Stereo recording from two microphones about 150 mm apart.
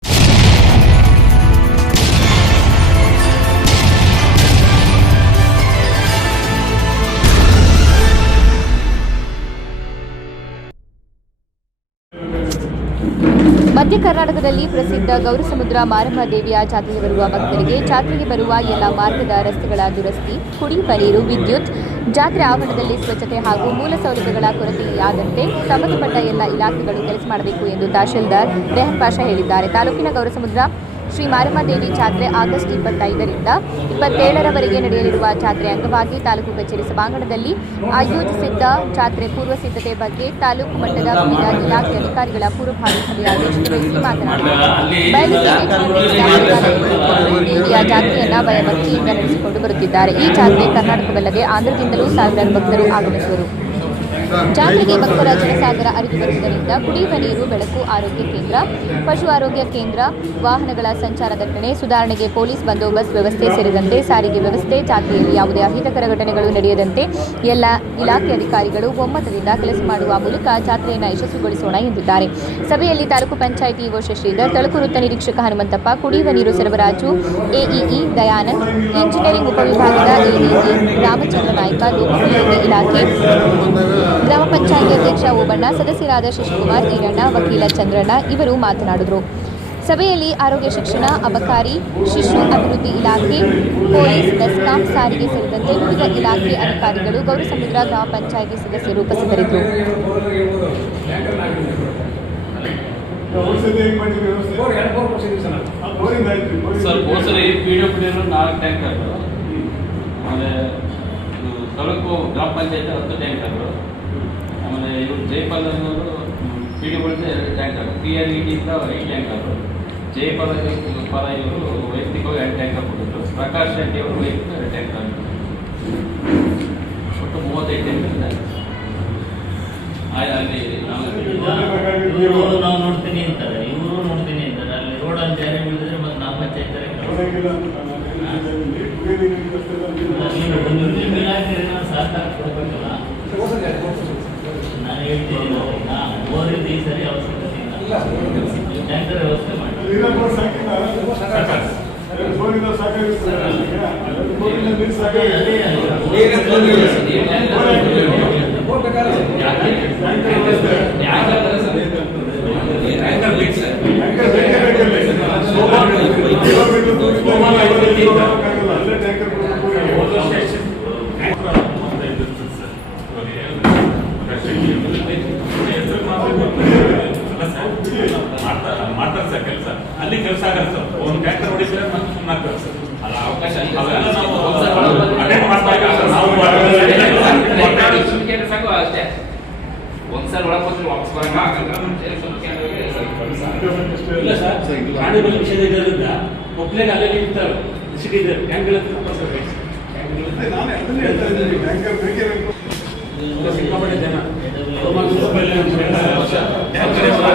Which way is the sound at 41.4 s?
10° right (ahead or behind).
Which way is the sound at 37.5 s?
15° right (ahead or behind).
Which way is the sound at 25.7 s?
15° right (ahead or behind).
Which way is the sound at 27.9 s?
15° right (ahead or behind).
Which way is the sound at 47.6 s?
5° right (ahead or behind).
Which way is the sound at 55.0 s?
25° right (ahead or behind).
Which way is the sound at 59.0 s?
20° right (ahead or behind).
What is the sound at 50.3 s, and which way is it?
A woman's voice, 5° right (ahead or behind).